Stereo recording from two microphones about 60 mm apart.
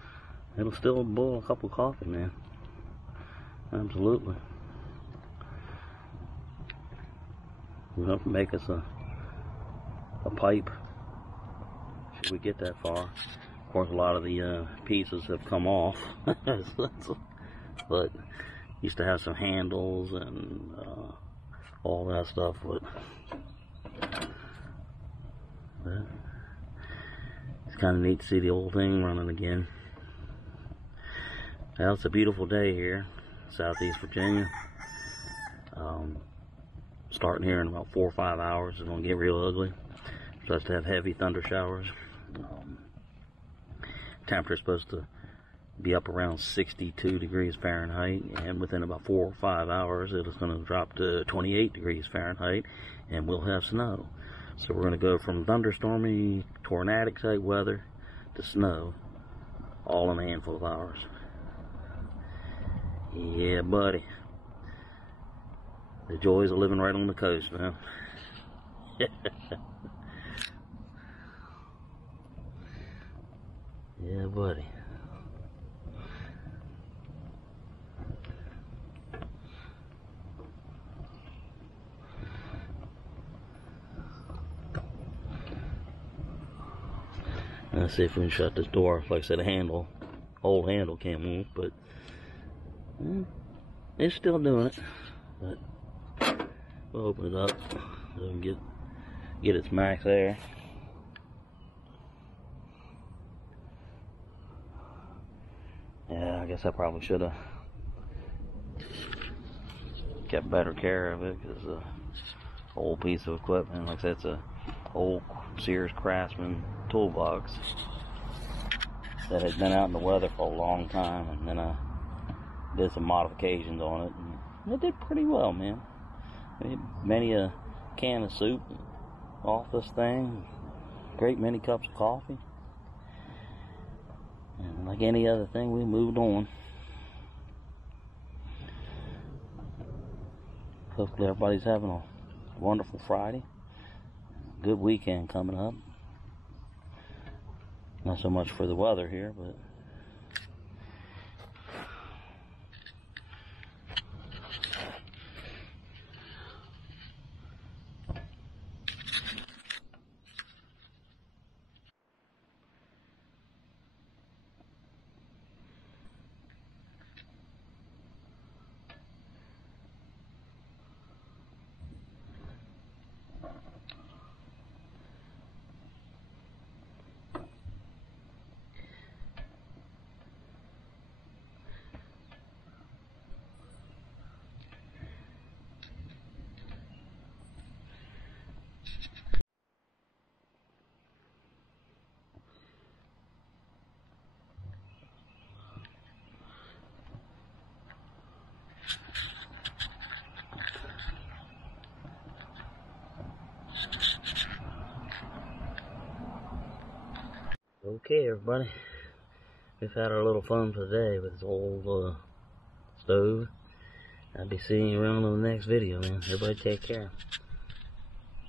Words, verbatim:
It'll still boil a cup of coffee, man. Absolutely. We're going to make us a, a pipe, should we get that far. Of course, a lot of the uh, pieces have come off, but used to have some handles and uh, all that stuff. But, but it's kind of neat to see the old thing running again. Well, it's a beautiful day here, Southeast Virginia. Um, starting here in about four or five hours, it's going to get real ugly. Supposed to have heavy thunder showers. Um, temperature is supposed to be up around sixty-two degrees Fahrenheit, and within about four or five hours, it is going to drop to twenty-eight degrees Fahrenheit, and we'll have snow. So we're going to go from thunderstormy, tornadic type weather to snow, all in a handful of hours. Yeah, buddy. The joys of living right on the coast, man. Yeah, buddy. Let's see if we can shut this door. Like I said, the handle, old handle can't move, but eh, it's still doing it. But we'll open it up so we can get get its max air. Yeah, I guess I probably should have kept better care of it, because uh, old piece of equipment. Like I said, it's a old Sears Craftsman toolbox that had been out in the weather for a long time, and then I did some modifications on it, and it did pretty well, man. I made many a can of soup off this thing, great many cups of coffee, and like any other thing, we moved on. Hopefully everybody's having a wonderful Friday. Good weekend coming up. Not so much for the weather here, but okay, everybody, we've had our little fun for the day with this old uh, stove. I'll be seeing you around on the next video, man. Everybody take care.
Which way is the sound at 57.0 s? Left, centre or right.
Left.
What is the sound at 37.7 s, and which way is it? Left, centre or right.
Speech, centre.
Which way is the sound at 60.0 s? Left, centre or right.
Left.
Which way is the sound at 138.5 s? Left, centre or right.
Left.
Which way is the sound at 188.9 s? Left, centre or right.
Centre.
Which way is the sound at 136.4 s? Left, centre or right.
Left.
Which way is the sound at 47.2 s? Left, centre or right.
Left.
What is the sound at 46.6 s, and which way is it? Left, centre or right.
Speech, left.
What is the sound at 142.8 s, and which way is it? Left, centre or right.
Speech, left.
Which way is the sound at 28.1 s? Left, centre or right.
Left.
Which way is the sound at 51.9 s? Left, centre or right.
Left.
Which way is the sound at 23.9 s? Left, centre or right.
Centre.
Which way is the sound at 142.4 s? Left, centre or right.
Left.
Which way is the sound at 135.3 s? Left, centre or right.
Left.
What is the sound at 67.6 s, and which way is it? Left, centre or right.
Speech, left.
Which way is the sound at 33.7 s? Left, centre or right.
Left.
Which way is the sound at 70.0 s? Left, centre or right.
Left.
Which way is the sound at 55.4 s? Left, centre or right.
Left.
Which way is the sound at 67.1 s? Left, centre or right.
Left.